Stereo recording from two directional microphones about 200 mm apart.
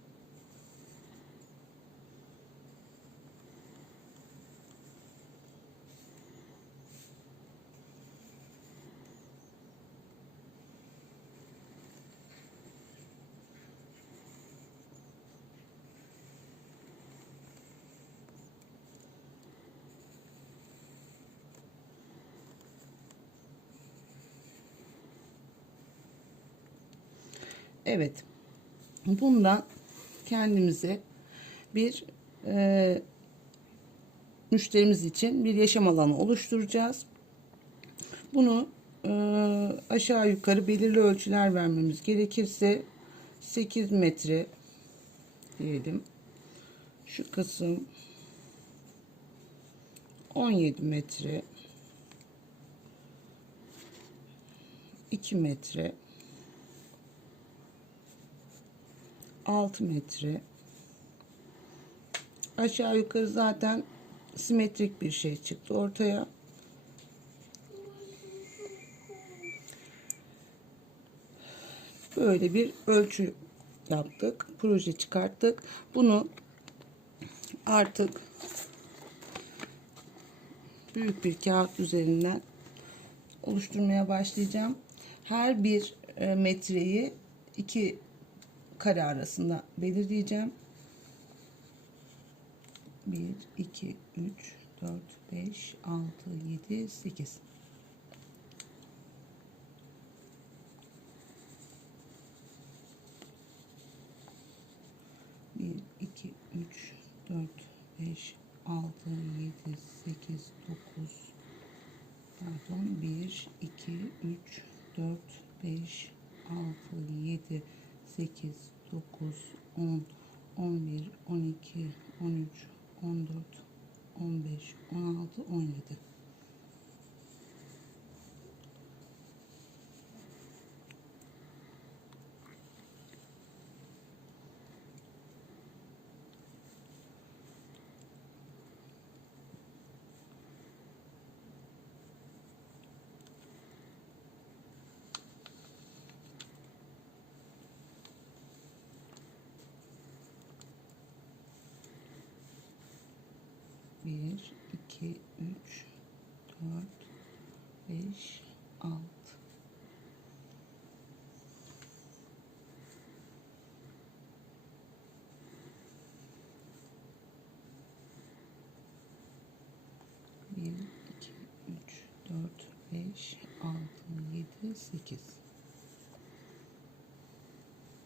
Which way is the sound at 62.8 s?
35° right (ahead or behind).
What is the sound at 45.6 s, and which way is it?
Speech, 45° right (ahead or behind).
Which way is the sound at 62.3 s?
35° right (ahead or behind).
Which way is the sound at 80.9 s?
45° right (ahead or behind).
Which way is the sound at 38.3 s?
45° right (ahead or behind).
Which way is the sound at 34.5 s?
40° right (ahead or behind).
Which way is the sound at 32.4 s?
50° right (ahead or behind).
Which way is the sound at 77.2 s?
45° right (ahead or behind).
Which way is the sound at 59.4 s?
35° right (ahead or behind).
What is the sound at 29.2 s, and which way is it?
Speech, 45° right (ahead or behind).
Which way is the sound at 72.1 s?
35° right (ahead or behind).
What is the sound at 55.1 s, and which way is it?
Speech, 40° right (ahead or behind).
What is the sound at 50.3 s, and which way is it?
Speech, 45° right (ahead or behind).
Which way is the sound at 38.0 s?
40° right (ahead or behind).